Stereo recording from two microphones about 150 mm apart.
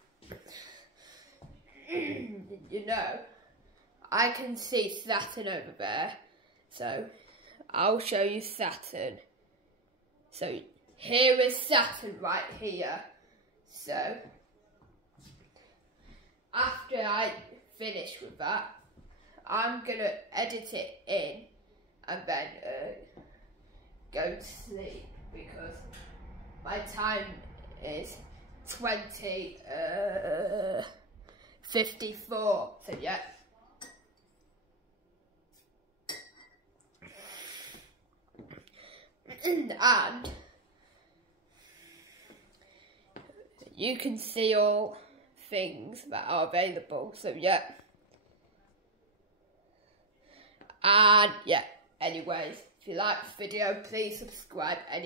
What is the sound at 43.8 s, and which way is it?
A woman's voice, 40° right (ahead or behind).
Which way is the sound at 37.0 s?
25° right (ahead or behind).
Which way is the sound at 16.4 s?
35° right (ahead or behind).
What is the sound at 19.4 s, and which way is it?
Speech, 20° right (ahead or behind).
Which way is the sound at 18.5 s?
30° right (ahead or behind).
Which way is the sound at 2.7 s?
25° right (ahead or behind).